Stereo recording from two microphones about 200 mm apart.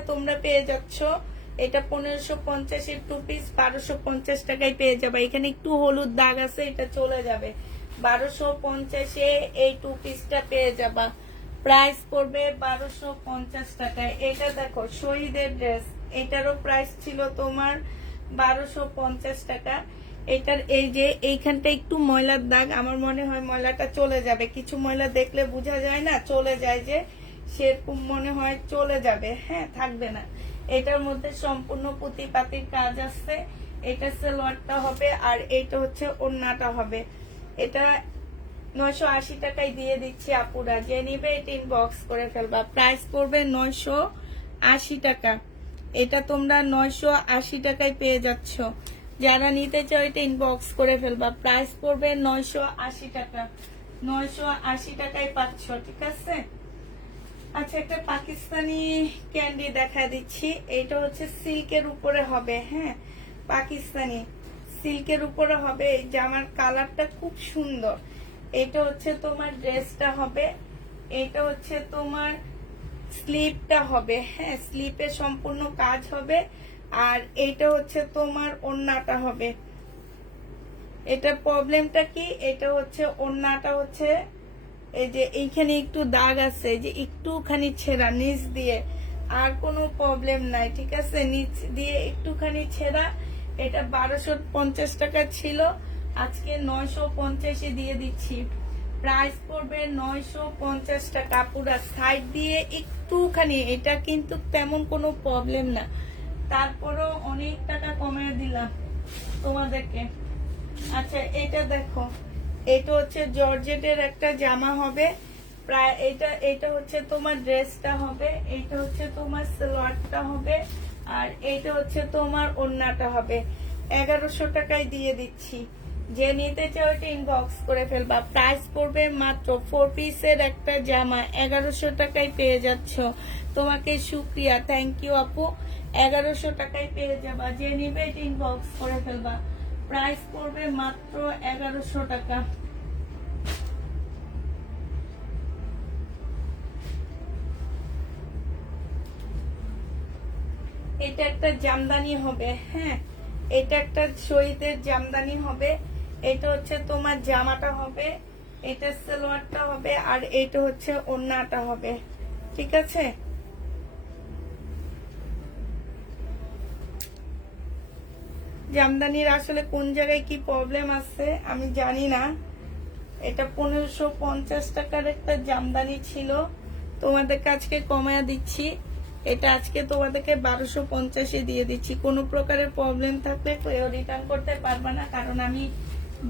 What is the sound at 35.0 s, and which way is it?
Speech, 40° left (ahead or behind).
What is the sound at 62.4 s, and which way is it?
A woman's voice, 40° left (ahead or behind).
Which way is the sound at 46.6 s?
30° left (ahead or behind).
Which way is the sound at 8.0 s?
40° left (ahead or behind).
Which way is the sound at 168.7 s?
40° left (ahead or behind).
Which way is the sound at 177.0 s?
40° left (ahead or behind).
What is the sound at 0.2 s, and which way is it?
Speech, 40° left (ahead or behind).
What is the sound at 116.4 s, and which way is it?
Speech, 35° left (ahead or behind).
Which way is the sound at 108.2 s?
35° left (ahead or behind).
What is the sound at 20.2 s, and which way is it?
Speech, 40° left (ahead or behind).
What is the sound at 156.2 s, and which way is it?
Speech, 35° left (ahead or behind).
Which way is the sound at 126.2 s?
40° left (ahead or behind).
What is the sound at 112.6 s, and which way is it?
A woman's voice, 35° left (ahead or behind).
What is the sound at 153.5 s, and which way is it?
Speech, 40° left (ahead or behind).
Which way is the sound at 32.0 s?
35° left (ahead or behind).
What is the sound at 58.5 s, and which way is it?
A woman's voice, 35° left (ahead or behind).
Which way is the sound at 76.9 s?
35° left (ahead or behind).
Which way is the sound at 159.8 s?
40° left (ahead or behind).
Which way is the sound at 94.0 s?
40° left (ahead or behind).